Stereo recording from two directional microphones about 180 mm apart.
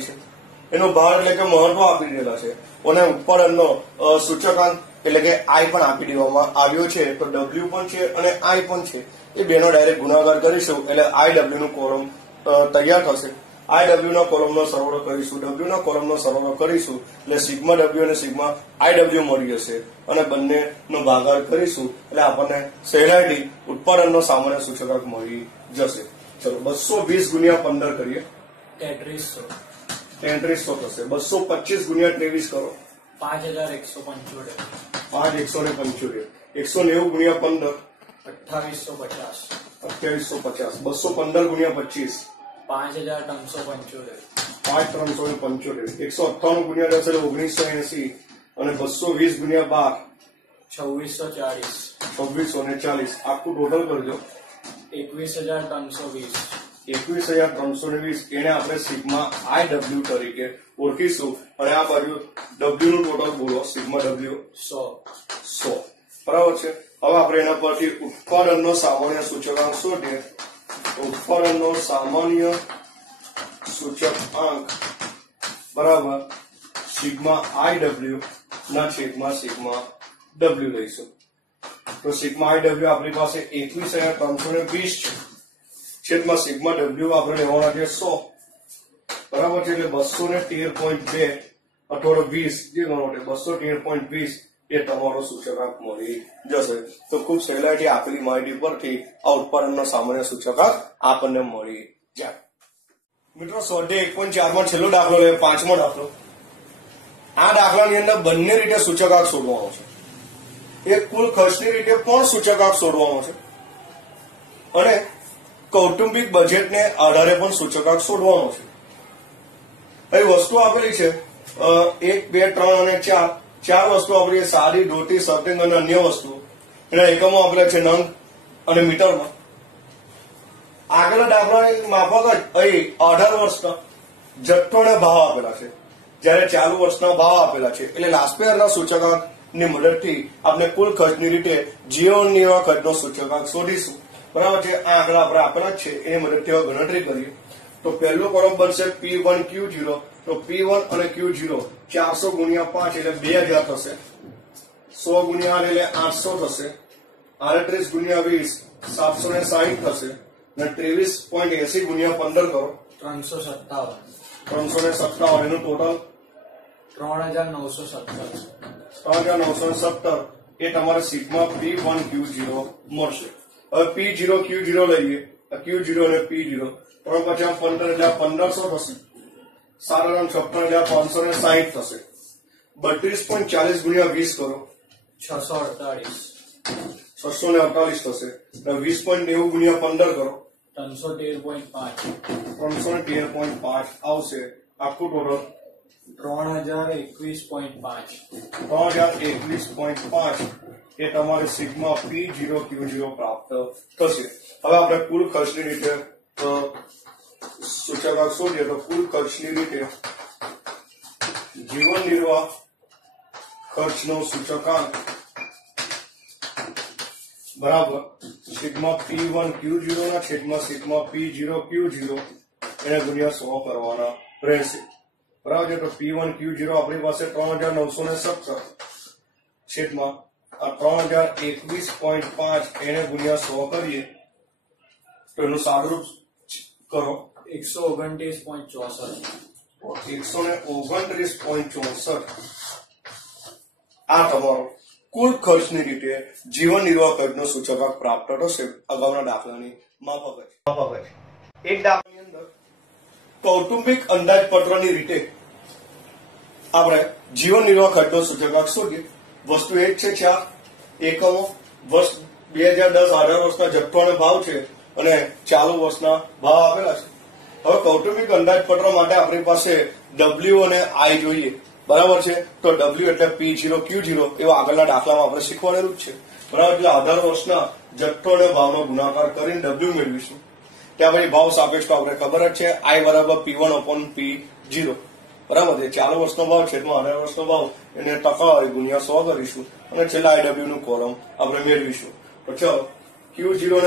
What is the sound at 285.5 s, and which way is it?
A man's voice, 35° left (ahead or behind).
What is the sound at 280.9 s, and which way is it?
A man's voice, 40° left (ahead or behind).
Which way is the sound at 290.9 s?
35° left (ahead or behind).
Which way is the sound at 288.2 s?
30° left (ahead or behind).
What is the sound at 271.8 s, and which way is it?
A man's voice, 25° left (ahead or behind).